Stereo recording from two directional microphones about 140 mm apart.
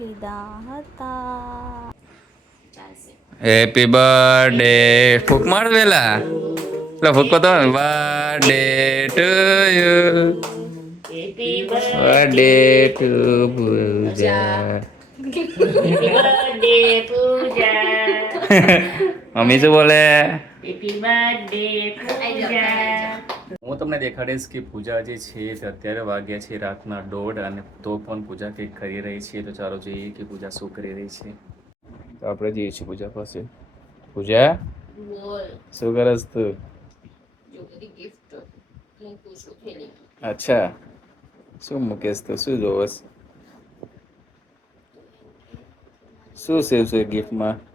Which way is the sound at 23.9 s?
20° right (ahead or behind).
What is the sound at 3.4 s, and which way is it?
Speech, centre (ahead or behind).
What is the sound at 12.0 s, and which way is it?
Mantra, 80° left.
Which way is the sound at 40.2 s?
15° left (ahead or behind).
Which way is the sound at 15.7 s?
70° left (ahead or behind).